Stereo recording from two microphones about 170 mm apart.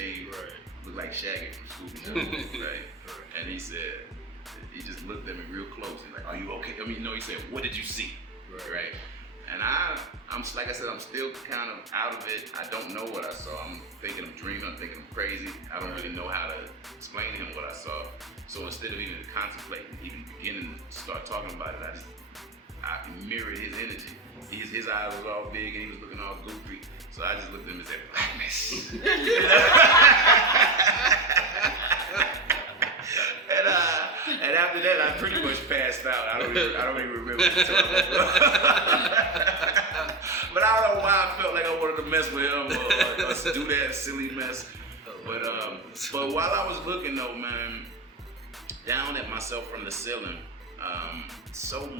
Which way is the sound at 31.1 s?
20° right (ahead or behind).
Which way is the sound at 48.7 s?
15° right (ahead or behind).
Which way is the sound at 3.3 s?
15° right (ahead or behind).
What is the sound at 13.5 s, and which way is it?
Speech, 20° right (ahead or behind).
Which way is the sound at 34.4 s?
15° right (ahead or behind).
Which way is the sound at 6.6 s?
10° right (ahead or behind).